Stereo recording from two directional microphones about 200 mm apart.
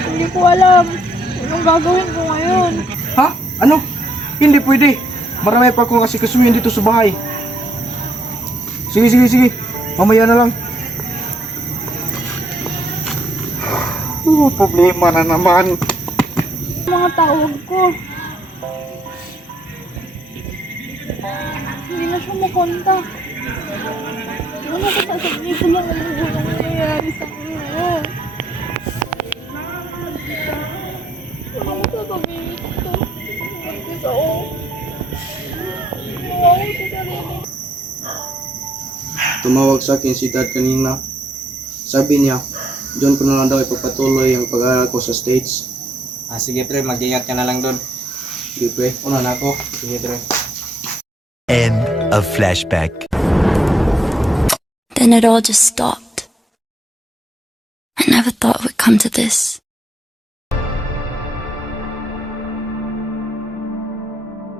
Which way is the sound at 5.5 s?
30° left (ahead or behind).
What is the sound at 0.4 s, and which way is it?
Speech, 30° left (ahead or behind).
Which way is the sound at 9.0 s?
15° left (ahead or behind).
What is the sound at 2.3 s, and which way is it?
Speech, 30° left (ahead or behind).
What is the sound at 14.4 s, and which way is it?
Speech, 5° left (ahead or behind).